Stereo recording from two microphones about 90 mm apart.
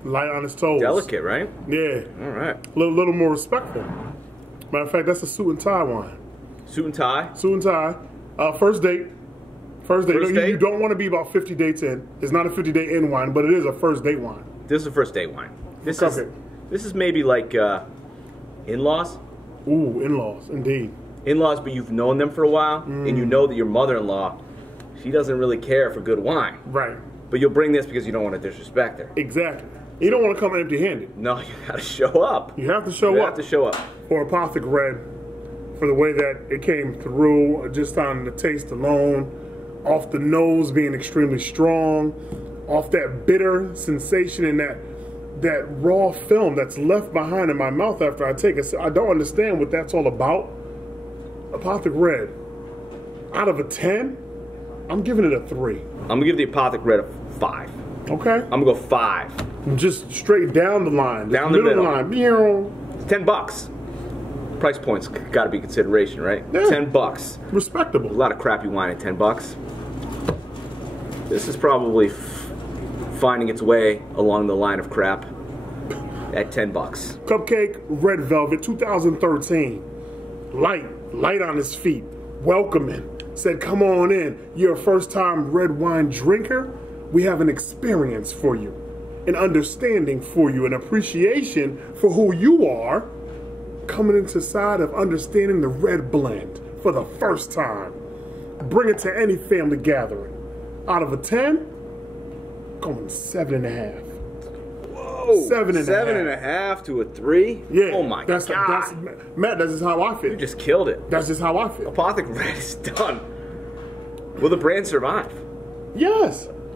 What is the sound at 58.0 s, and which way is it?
Speech, 15° right (ahead or behind).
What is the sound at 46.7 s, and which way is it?
Speech, 15° right (ahead or behind).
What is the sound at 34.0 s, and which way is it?
A man's voice, 15° right (ahead or behind).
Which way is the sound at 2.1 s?
5° left (ahead or behind).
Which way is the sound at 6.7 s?
5° left (ahead or behind).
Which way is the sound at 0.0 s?
20° right (ahead or behind).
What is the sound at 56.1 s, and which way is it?
A man's voice, 5° left (ahead or behind).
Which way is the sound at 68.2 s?
5° left (ahead or behind).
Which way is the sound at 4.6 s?
20° right (ahead or behind).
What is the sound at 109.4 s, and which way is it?
Speech, 15° right (ahead or behind).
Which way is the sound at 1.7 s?
20° right (ahead or behind).